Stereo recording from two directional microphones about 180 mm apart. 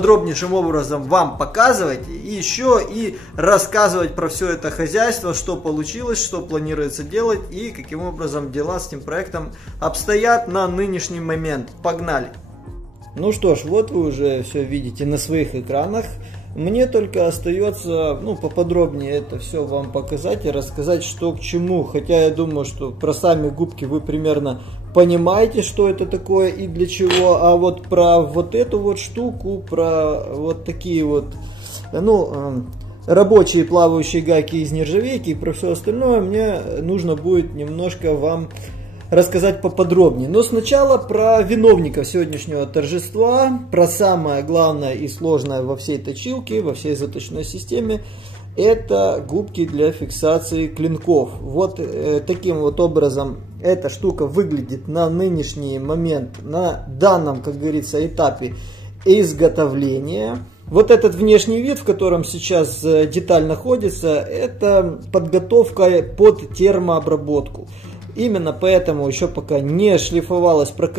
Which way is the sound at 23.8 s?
30° right (ahead or behind).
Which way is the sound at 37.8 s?
45° right (ahead or behind).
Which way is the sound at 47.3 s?
30° right (ahead or behind).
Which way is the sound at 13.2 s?
45° right (ahead or behind).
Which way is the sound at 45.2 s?
20° right (ahead or behind).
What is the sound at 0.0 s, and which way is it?
A man's voice, centre (ahead or behind).